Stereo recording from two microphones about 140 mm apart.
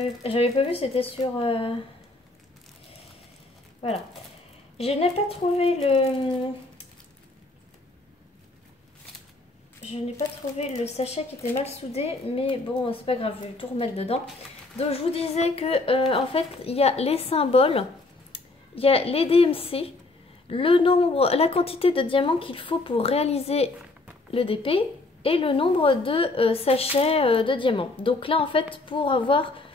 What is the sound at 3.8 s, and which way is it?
A woman's voice, 45° left (ahead or behind).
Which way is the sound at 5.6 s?
45° left (ahead or behind).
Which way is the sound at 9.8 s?
45° left (ahead or behind).